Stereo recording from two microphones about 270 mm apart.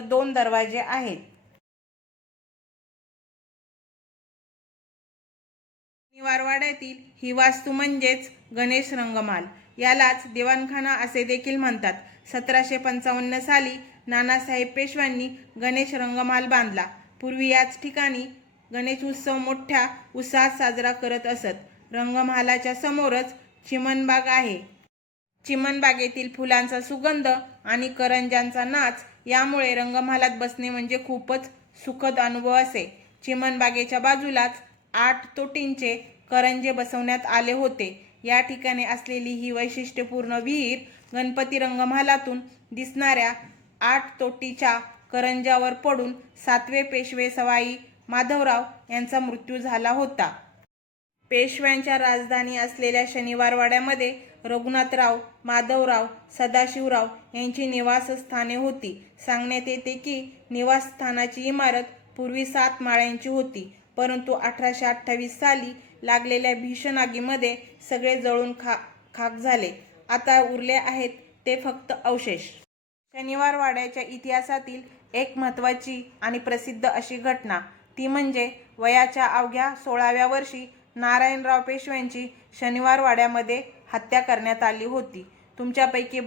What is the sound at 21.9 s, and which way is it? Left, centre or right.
A woman's voice, right.